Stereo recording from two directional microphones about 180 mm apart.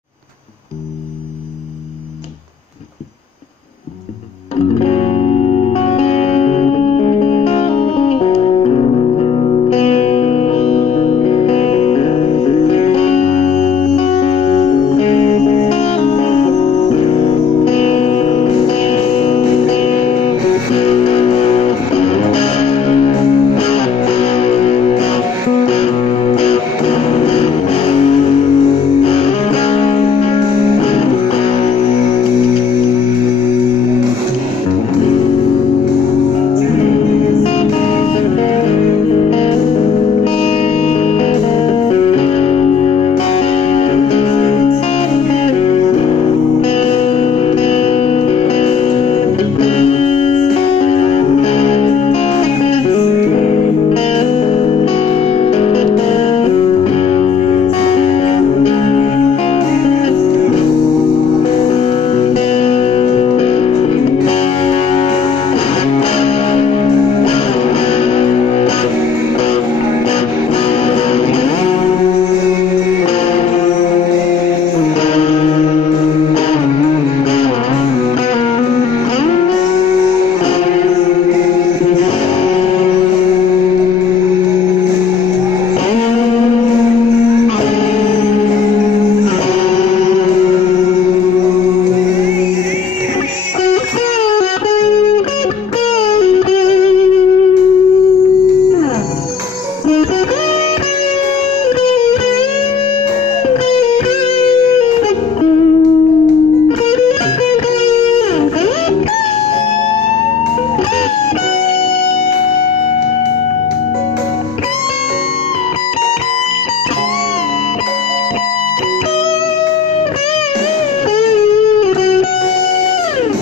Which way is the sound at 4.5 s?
35° left (ahead or behind).